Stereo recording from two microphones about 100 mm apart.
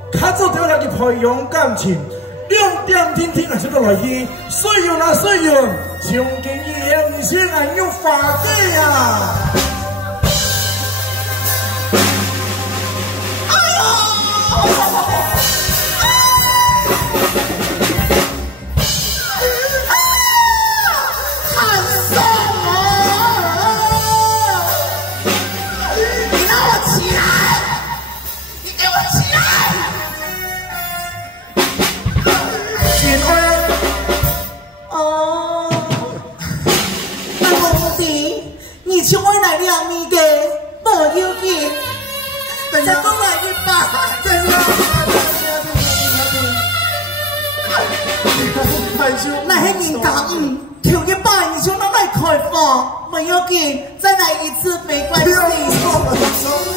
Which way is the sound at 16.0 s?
20° left (ahead or behind).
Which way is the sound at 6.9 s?
70° left (ahead or behind).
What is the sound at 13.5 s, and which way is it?
Music, 25° left (ahead or behind).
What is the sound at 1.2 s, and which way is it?
A man's voice, 90° left.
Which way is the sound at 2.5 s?
90° left.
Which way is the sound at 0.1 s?
90° left.